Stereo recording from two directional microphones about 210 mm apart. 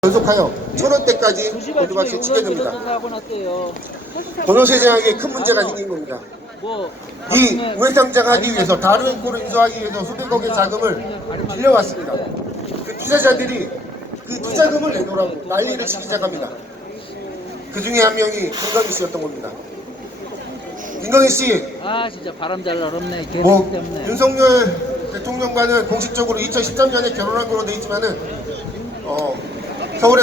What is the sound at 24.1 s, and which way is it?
A man's voice, 10° right (ahead or behind).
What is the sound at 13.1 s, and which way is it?
A man's voice, 10° right (ahead or behind).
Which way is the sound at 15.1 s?
10° right (ahead or behind).